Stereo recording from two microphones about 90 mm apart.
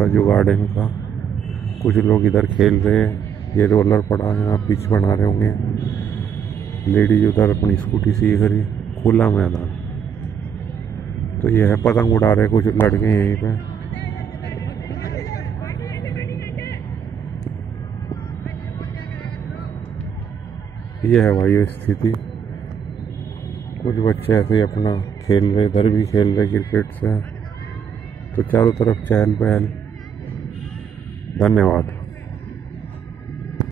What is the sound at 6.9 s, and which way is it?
A man's voice, 25° left (ahead or behind).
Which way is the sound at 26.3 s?
40° left (ahead or behind).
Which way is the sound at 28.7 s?
45° left (ahead or behind).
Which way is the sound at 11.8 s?
5° left (ahead or behind).